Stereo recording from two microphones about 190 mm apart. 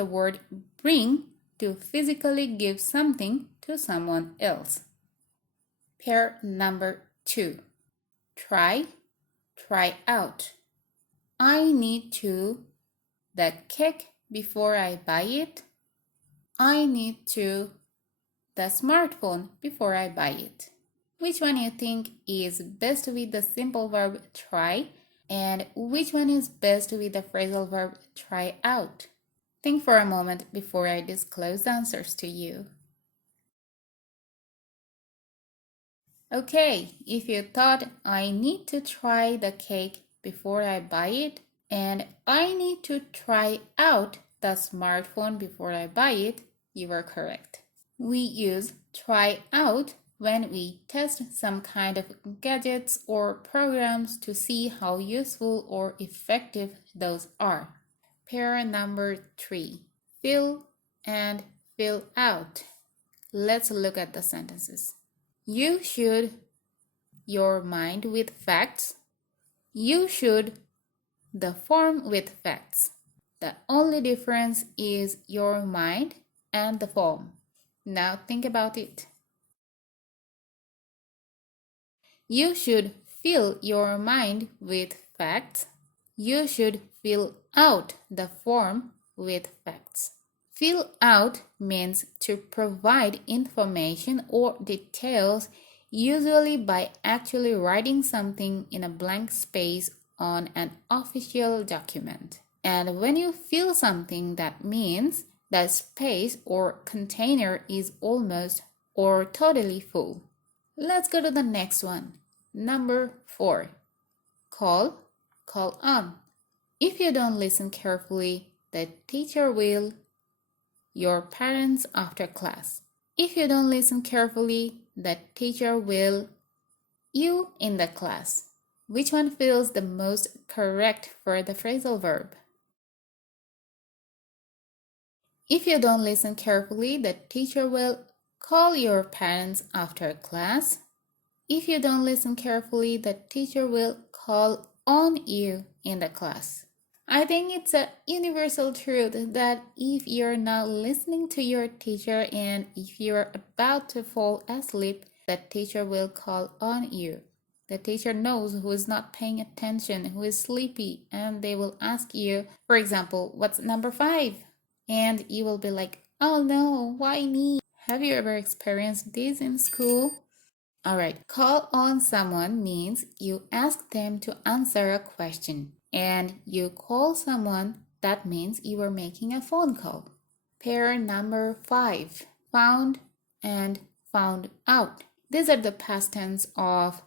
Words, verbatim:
the word bring to physically give something to someone else. Pair number two. Try, try out. I need to the cake before I buy it. I need to the smartphone before I buy it. Which one you think is best with the simple verb try, and which one is best with the phrasal verb try out? Think for a moment before I disclose the answers to you. Okay, if you thought I need to try the cake before I buy it, and I need to try out the smartphone before I buy it, you are correct. We use try out when we test some kind of gadgets or programs to see how useful or effective those are. Pair number three. Fill and fill out. Let's look at the sentences. You should your mind with facts. You should the form with facts. The only difference is your mind and the form. Now think about it. You should fill your mind with facts. You should fill out the form with facts. Fill out means to provide information or details, usually by actually writing something in a blank space on an official document. And when you fill something, that means the space or container is almost or totally full. Let's go to the next one. Number four. Call, call on. If you don't listen carefully, the teacher will your parents after class. If you don't listen carefully, the teacher will you in the class. Which one feels the most correct for the phrasal verb? If you don't listen carefully, the teacher will call your parents after class. If you don't listen carefully, the teacher will call on you in the class. I think it's a universal truth that if you're not listening to your teacher and if you're about to fall asleep, the teacher will call on you. The teacher knows who is not paying attention, who is sleepy, and they will ask you, for example, what's number five? And you will be like, oh no, why me? Have you ever experienced this in school? Alright, call on someone means you ask them to answer a question. And you call someone, that means you are making a phone call. Pair number five. Found and found out. These are the past tense of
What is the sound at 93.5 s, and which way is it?
A woman's voice, 50° left (ahead or behind).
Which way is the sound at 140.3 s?
55° left (ahead or behind).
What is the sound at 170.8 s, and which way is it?
A woman's voice, 50° left (ahead or behind).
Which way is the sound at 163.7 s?
45° left (ahead or behind).